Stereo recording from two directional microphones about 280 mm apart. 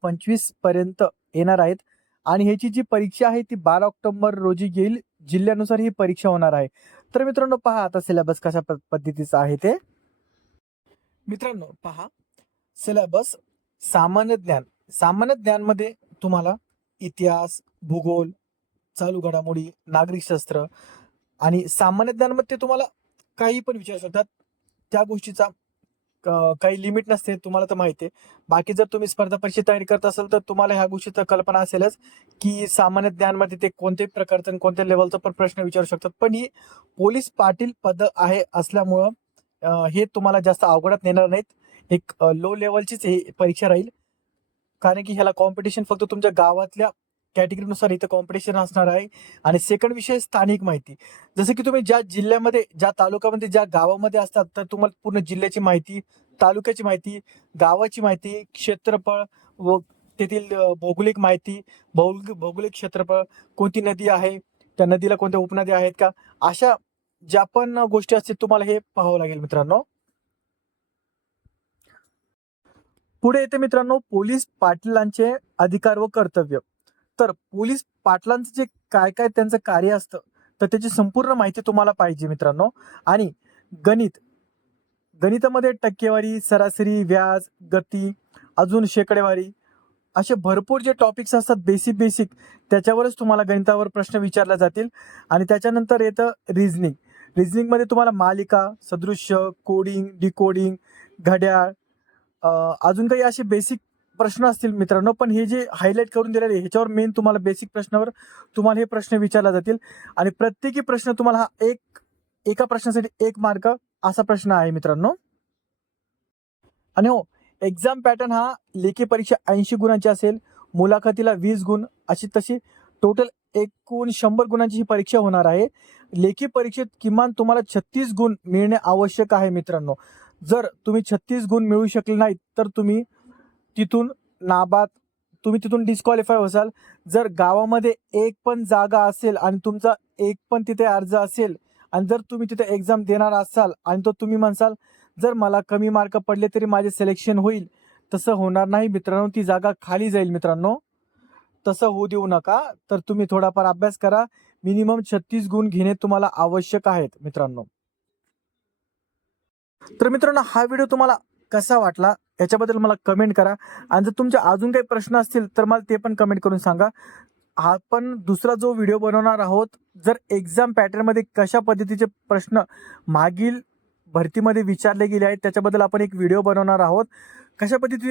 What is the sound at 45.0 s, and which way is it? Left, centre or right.
Speech, centre.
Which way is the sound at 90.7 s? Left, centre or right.
Centre.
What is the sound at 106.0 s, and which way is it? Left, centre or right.
Speech, centre.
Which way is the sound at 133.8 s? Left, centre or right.
Centre.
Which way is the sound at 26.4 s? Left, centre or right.
Centre.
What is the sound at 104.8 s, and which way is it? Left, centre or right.
Speech, right.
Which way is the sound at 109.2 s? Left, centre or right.
Right.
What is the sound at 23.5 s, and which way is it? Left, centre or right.
Speech, right.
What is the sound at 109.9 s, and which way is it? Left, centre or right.
Speech, centre.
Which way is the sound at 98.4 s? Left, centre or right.
Centre.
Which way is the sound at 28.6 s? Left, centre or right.
Centre.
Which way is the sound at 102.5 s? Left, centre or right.
Centre.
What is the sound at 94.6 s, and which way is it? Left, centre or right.
Speech, right.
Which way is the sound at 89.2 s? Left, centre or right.
Centre.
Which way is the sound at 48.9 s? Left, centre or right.
Centre.